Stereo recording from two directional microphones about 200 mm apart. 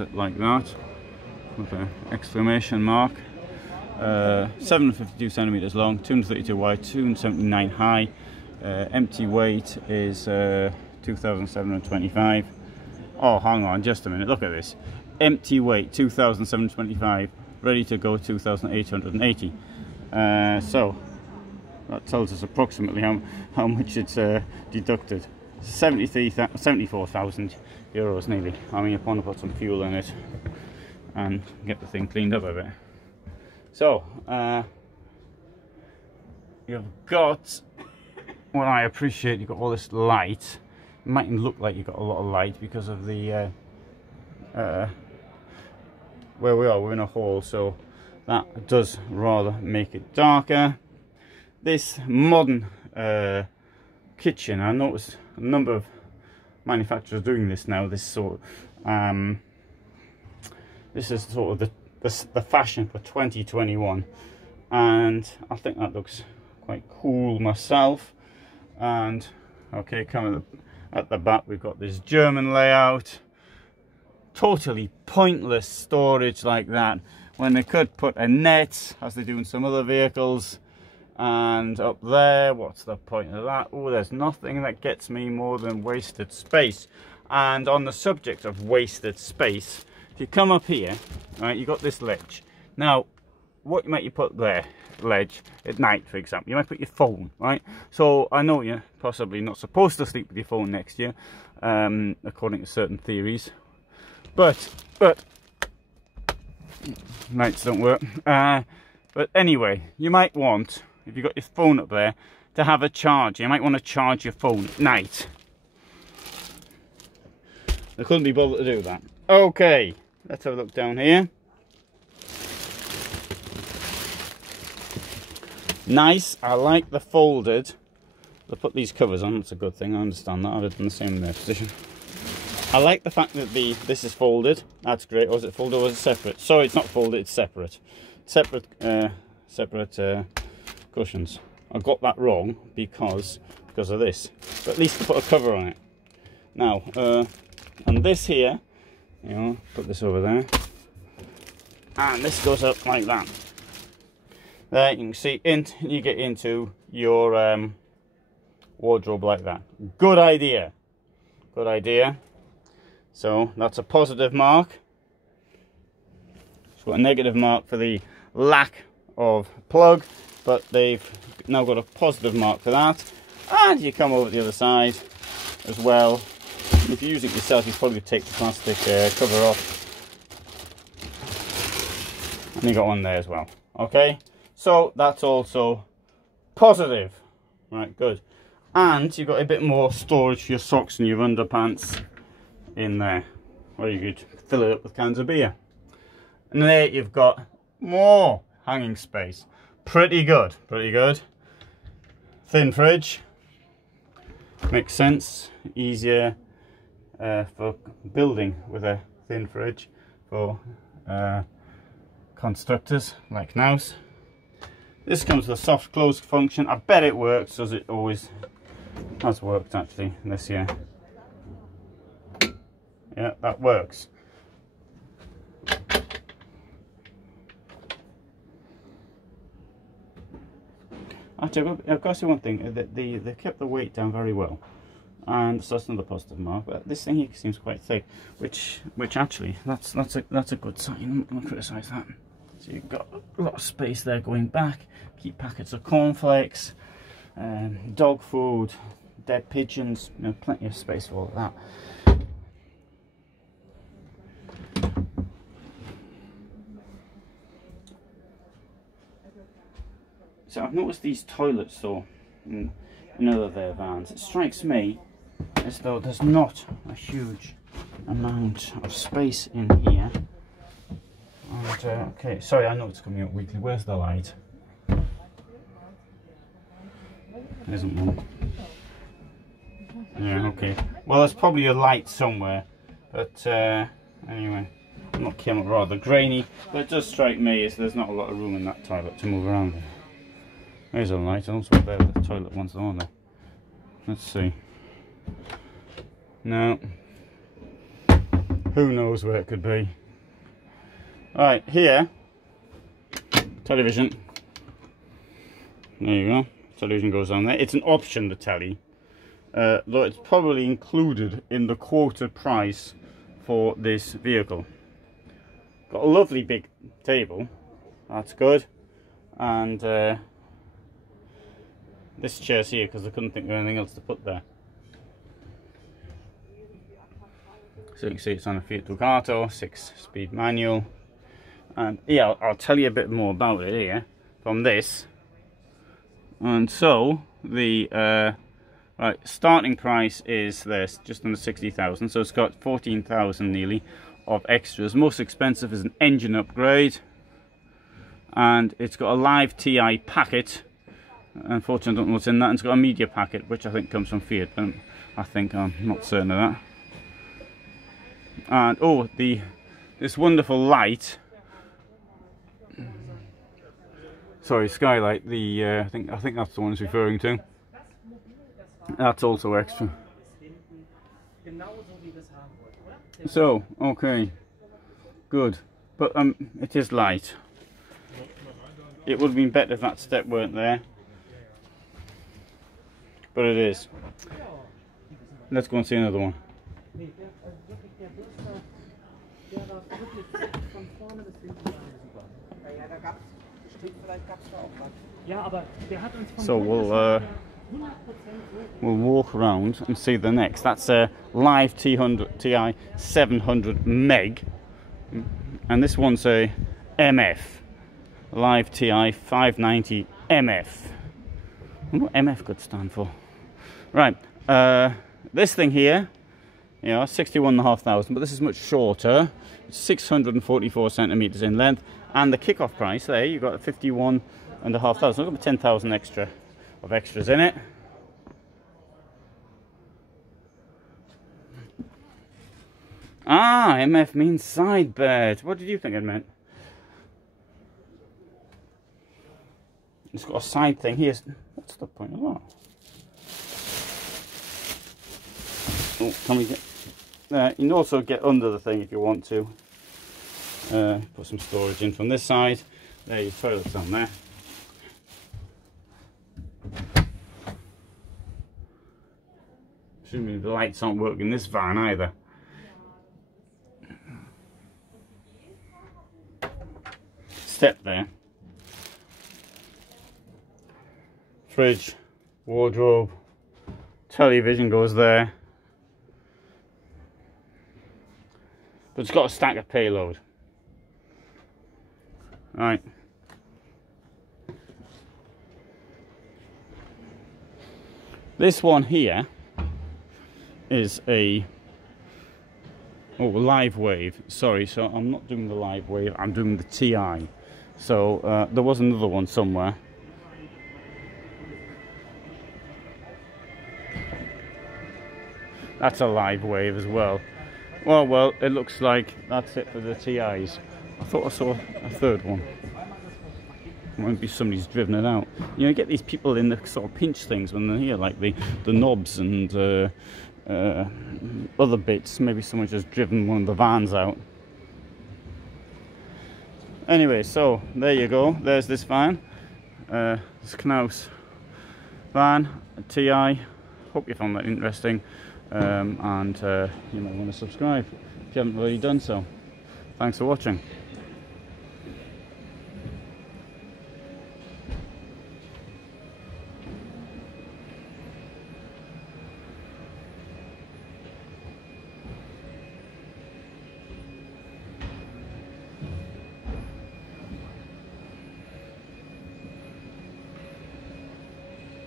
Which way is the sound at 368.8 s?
10° left (ahead or behind).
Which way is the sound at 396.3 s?
15° left (ahead or behind).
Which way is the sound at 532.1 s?
10° right (ahead or behind).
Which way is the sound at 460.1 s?
15° right (ahead or behind).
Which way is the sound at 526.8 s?
20° right (ahead or behind).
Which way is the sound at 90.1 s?
20° right (ahead or behind).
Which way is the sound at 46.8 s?
15° right (ahead or behind).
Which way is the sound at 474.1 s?
10° left (ahead or behind).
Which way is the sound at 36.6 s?
5° right (ahead or behind).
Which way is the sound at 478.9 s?
5° right (ahead or behind).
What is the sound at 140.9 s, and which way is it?
Speech, 25° right (ahead or behind).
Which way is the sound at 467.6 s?
10° right (ahead or behind).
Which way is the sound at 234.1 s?
20° right (ahead or behind).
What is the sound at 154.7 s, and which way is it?
Speech, 5° right (ahead or behind).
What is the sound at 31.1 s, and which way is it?
Speech, 5° right (ahead or behind).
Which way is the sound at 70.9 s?
5° right (ahead or behind).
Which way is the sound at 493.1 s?
45° right (ahead or behind).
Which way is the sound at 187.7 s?
20° right (ahead or behind).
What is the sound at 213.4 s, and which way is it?
Speech, 30° right (ahead or behind).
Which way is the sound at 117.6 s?
35° right (ahead or behind).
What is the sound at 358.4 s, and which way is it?
Speech, 10° right (ahead or behind).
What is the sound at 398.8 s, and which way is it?
Speech, 15° right (ahead or behind).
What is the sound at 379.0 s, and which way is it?
Speech, 10° right (ahead or behind).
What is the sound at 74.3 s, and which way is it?
Speech, 10° right (ahead or behind).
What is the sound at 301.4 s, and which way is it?
Speech, 15° right (ahead or behind).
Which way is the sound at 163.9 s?
25° right (ahead or behind).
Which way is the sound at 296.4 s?
5° left (ahead or behind).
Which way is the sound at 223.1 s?
5° right (ahead or behind).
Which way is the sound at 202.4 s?
25° right (ahead or behind).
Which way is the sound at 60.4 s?
10° right (ahead or behind).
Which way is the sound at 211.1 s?
15° right (ahead or behind).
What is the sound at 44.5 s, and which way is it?
Speech, 15° right (ahead or behind).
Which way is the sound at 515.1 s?
20° right (ahead or behind).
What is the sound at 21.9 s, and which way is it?
Speech, 10° right (ahead or behind).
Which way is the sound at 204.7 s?
30° right (ahead or behind).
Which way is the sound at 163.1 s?
20° right (ahead or behind).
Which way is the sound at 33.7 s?
15° right (ahead or behind).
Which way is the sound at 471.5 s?
25° right (ahead or behind).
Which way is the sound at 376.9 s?
5° right (ahead or behind).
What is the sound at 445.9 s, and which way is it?
Speech, 30° right (ahead or behind).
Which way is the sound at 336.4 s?
10° right (ahead or behind).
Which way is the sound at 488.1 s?
20° right (ahead or behind).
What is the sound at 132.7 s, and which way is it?
Speech, 35° right (ahead or behind).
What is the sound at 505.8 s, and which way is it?
Speech, 10° right (ahead or behind).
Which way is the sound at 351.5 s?
10° right (ahead or behind).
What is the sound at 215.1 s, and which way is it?
Speech, 25° right (ahead or behind).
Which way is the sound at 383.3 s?
5° right (ahead or behind).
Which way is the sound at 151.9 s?
25° right (ahead or behind).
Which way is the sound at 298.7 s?
20° right (ahead or behind).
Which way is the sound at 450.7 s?
30° right (ahead or behind).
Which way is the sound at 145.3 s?
35° right (ahead or behind).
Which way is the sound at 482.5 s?
5° right (ahead or behind).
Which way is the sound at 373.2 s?
20° left (ahead or behind).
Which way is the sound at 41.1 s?
20° right (ahead or behind).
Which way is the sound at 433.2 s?
10° right (ahead or behind).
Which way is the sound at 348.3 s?
5° right (ahead or behind).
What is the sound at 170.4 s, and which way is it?
Speech, 25° right (ahead or behind).